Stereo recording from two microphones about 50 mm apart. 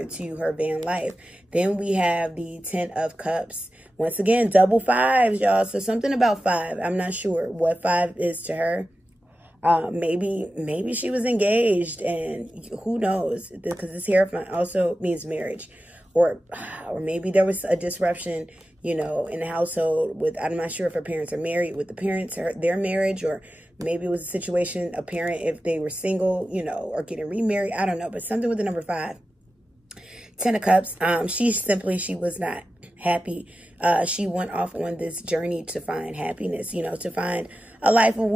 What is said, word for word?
to her van life. Then we have the Ten of Cups. Once again, double fives, y'all. So something about five. I'm not sure what five is to her. Uh, maybe, maybe she was engaged, and who knows? Because this Hierophant also means marriage, or, or maybe there was a disruption, you know, in the household with, I'm not sure if her parents are married, with the parents, her, their marriage, or maybe it was a situation, a parent, if they were single, you know, or getting remarried. I don't know, but something with the number five. Ten of Cups. Um, she simply, she was not happy. Uh, she went off on this journey to find happiness, you know, to find a life of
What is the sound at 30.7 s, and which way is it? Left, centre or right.
Speech, right.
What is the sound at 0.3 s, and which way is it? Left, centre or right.
Speech, right.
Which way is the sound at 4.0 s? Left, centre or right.
Right.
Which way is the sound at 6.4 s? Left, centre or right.
Right.